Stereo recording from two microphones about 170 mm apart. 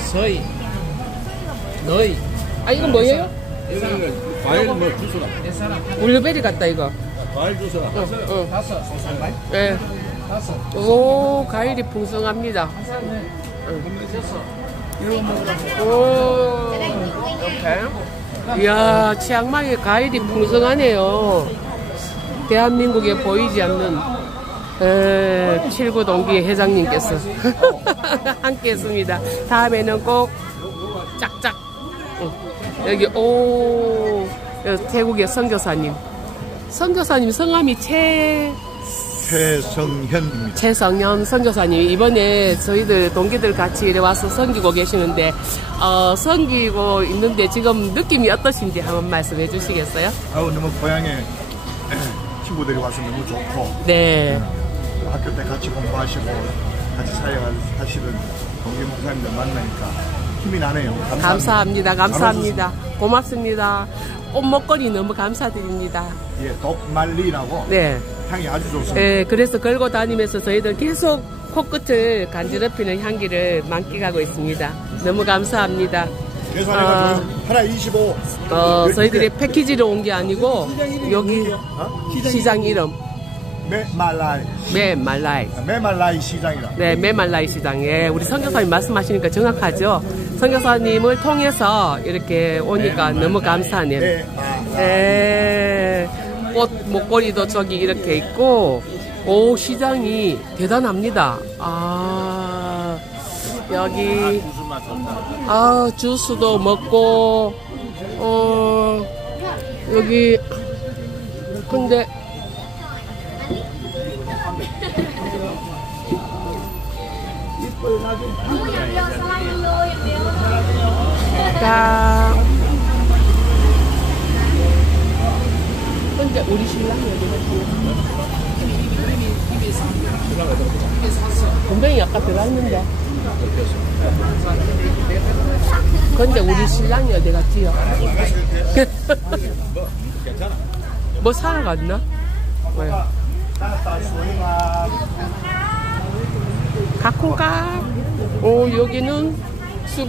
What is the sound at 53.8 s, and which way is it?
Speech, 30° right (ahead or behind).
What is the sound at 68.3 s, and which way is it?
Speech, centre (ahead or behind).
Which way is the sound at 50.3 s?
Centre (ahead or behind).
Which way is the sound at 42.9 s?
15° right (ahead or behind).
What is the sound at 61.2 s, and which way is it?
Speech, 25° right (ahead or behind).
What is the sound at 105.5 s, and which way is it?
Speech, 20° right (ahead or behind).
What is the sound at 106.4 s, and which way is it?
Speech, 35° right (ahead or behind).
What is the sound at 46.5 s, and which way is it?
Speech, 15° right (ahead or behind).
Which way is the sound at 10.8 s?
20° right (ahead or behind).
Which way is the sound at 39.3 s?
Centre (ahead or behind).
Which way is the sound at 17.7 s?
5° left (ahead or behind).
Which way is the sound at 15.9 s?
10° left (ahead or behind).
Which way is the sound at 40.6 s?
25° right (ahead or behind).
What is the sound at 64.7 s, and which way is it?
Speech, 30° right (ahead or behind).